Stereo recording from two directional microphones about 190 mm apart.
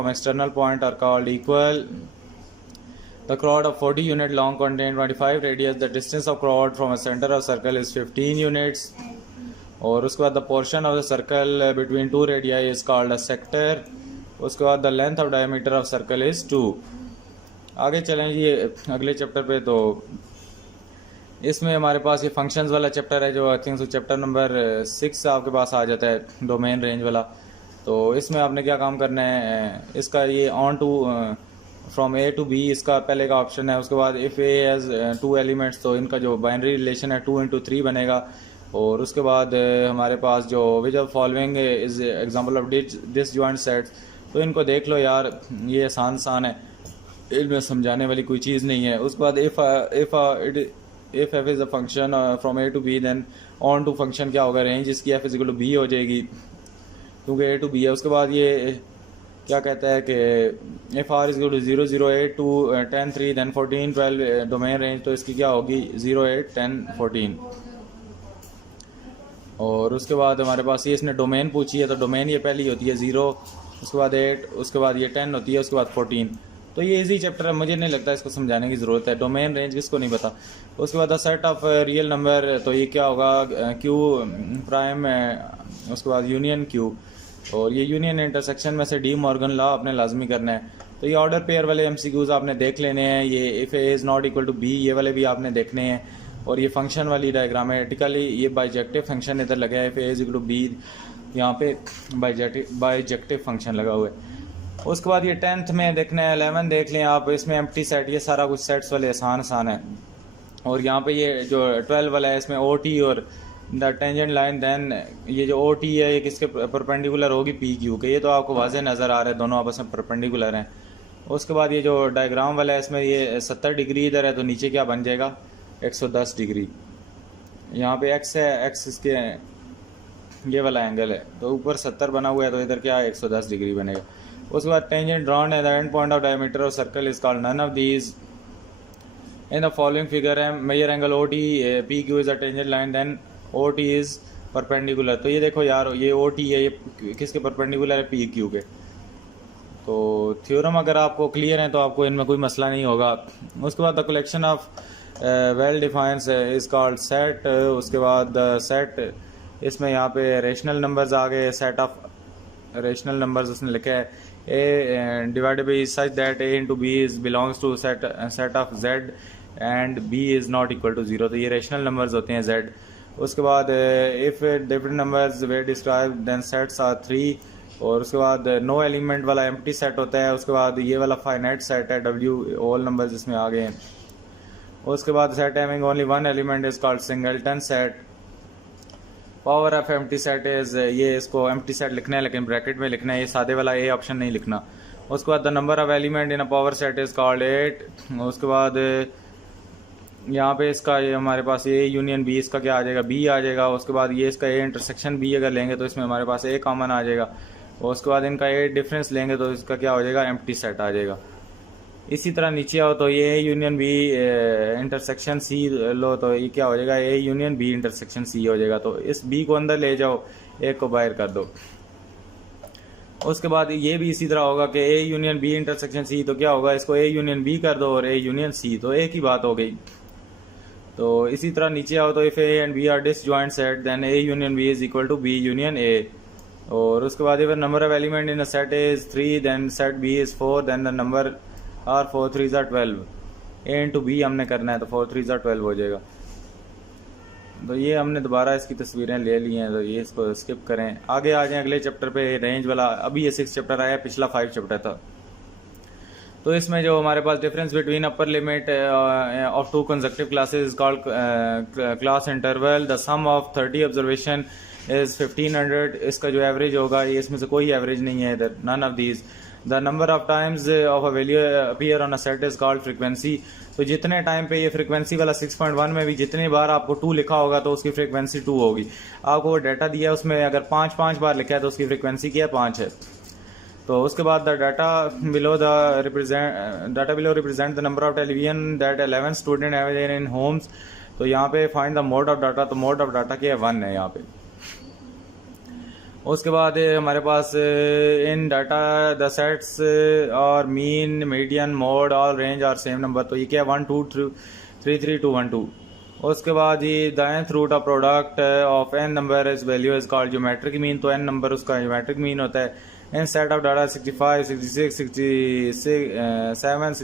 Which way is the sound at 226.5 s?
15° right (ahead or behind).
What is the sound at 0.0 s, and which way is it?
A man's voice, 20° right (ahead or behind).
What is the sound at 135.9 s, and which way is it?
A man's voice, 20° right (ahead or behind).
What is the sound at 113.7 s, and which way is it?
A man's voice, 20° right (ahead or behind).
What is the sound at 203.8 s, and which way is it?
Speech, 5° right (ahead or behind).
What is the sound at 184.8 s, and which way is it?
Speech, 15° right (ahead or behind).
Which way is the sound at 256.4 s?
10° right (ahead or behind).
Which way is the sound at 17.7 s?
20° right (ahead or behind).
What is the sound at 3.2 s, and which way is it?
A man's voice, 20° right (ahead or behind).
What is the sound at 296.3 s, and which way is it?
Speech, 10° right (ahead or behind).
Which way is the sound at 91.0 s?
25° right (ahead or behind).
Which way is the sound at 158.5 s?
20° right (ahead or behind).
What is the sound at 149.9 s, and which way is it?
A man's voice, 20° right (ahead or behind).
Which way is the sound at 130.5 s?
20° right (ahead or behind).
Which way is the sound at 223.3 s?
15° right (ahead or behind).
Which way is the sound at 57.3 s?
25° right (ahead or behind).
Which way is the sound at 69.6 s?
20° right (ahead or behind).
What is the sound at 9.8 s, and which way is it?
A man's voice, 20° right (ahead or behind).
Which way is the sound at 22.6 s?
20° right (ahead or behind).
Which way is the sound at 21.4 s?
20° right (ahead or behind).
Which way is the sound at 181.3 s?
20° right (ahead or behind).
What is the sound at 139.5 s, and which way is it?
A man's voice, 20° right (ahead or behind).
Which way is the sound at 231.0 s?
10° right (ahead or behind).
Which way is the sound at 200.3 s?
5° right (ahead or behind).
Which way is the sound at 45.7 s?
25° right (ahead or behind).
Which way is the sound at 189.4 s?
15° right (ahead or behind).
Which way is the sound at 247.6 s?
15° right (ahead or behind).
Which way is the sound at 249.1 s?
15° right (ahead or behind).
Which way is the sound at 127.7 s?
20° right (ahead or behind).